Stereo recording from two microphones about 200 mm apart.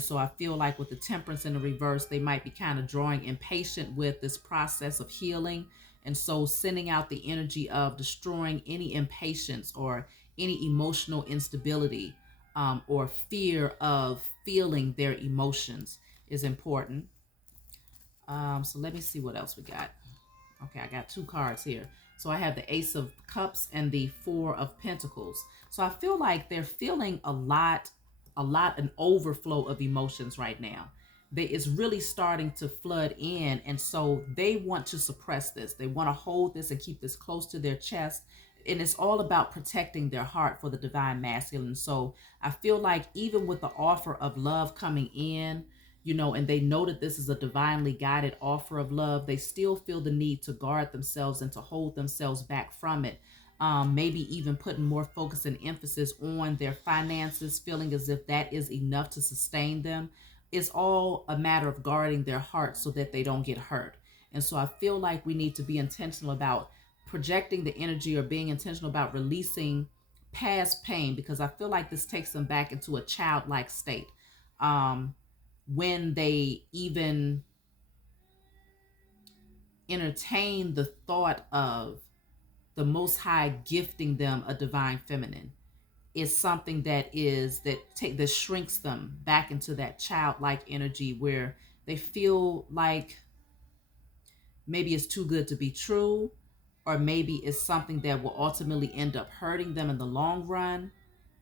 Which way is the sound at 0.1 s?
10° right (ahead or behind).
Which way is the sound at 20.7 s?
15° right (ahead or behind).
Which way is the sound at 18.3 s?
15° right (ahead or behind).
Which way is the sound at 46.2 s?
15° right (ahead or behind).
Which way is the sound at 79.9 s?
15° right (ahead or behind).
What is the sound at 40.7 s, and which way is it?
Speech, 15° right (ahead or behind).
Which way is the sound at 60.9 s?
15° right (ahead or behind).